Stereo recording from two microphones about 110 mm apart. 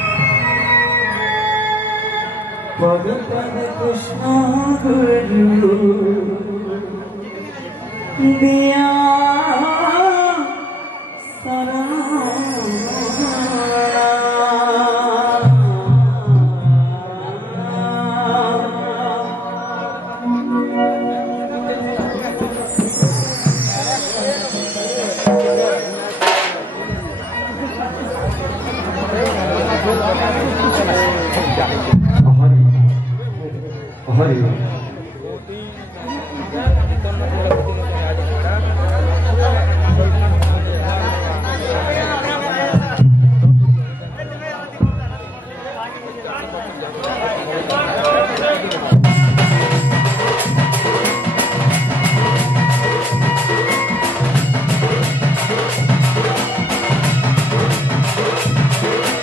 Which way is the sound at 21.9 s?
15° left (ahead or behind).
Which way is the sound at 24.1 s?
15° left (ahead or behind).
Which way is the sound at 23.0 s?
15° left (ahead or behind).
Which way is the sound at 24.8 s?
15° left (ahead or behind).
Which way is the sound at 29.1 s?
15° left (ahead or behind).